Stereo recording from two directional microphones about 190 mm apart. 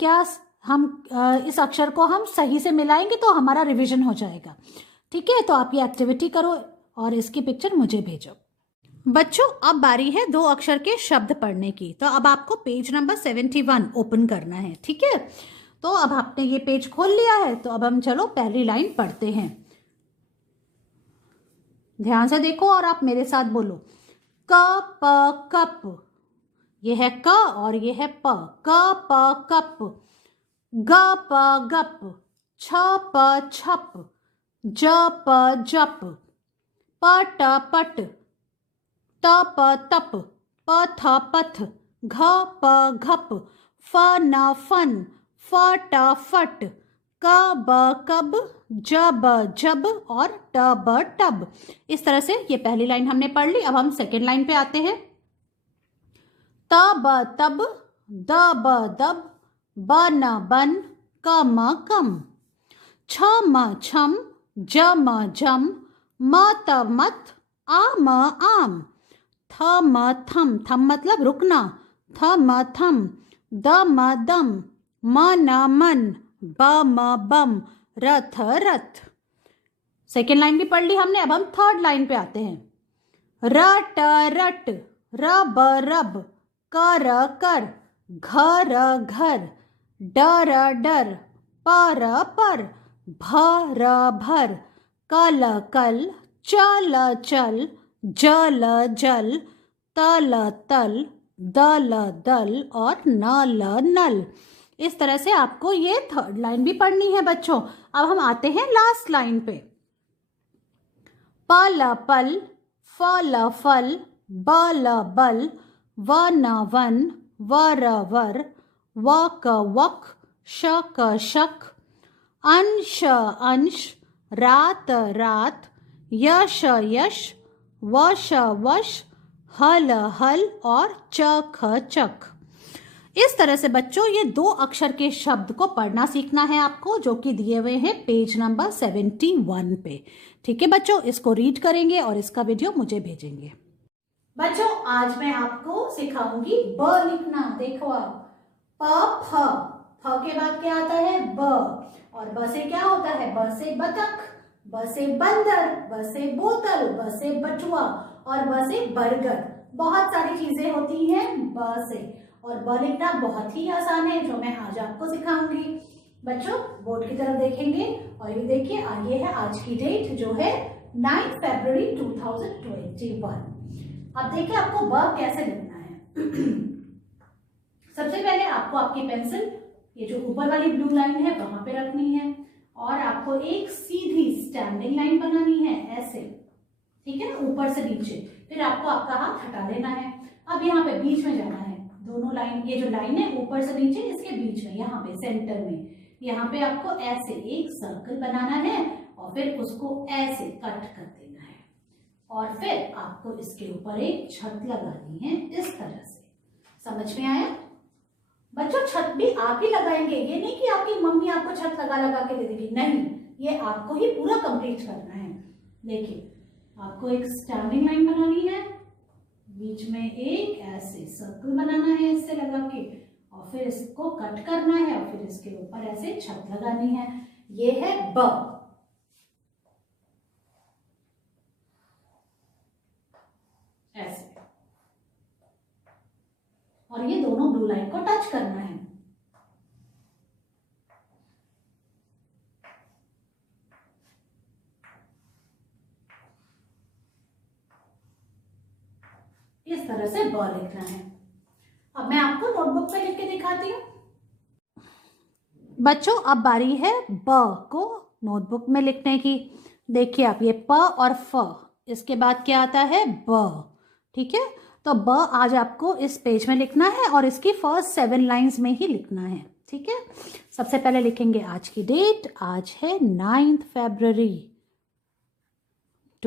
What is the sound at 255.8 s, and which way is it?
A woman's voice, 20° left (ahead or behind).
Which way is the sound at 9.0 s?
45° left (ahead or behind).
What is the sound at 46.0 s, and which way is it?
A woman's voice, 35° left (ahead or behind).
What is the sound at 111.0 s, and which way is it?
A woman's voice, 15° left (ahead or behind).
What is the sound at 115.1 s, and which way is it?
A woman's voice, 20° left (ahead or behind).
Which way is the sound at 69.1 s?
30° left (ahead or behind).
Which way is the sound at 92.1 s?
25° left (ahead or behind).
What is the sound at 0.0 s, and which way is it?
A woman's voice, 25° left (ahead or behind).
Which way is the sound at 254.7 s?
20° left (ahead or behind).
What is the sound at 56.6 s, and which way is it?
A woman's voice, 20° left (ahead or behind).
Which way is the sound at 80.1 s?
25° left (ahead or behind).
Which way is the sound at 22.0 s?
15° left (ahead or behind).